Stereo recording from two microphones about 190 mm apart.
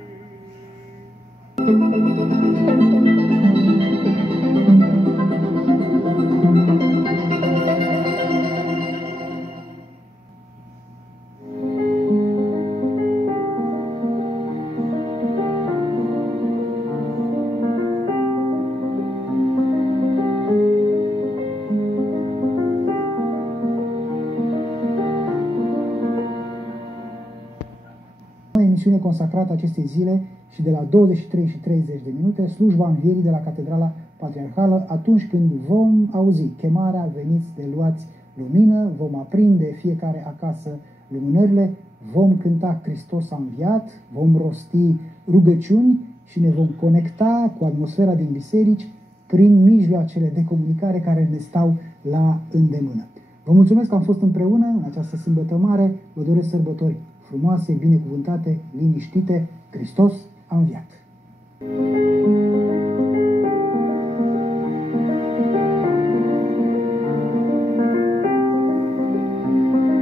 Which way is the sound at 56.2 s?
35° right (ahead or behind).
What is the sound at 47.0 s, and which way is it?
A woman's voice, 35° right (ahead or behind).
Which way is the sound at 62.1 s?
35° right (ahead or behind).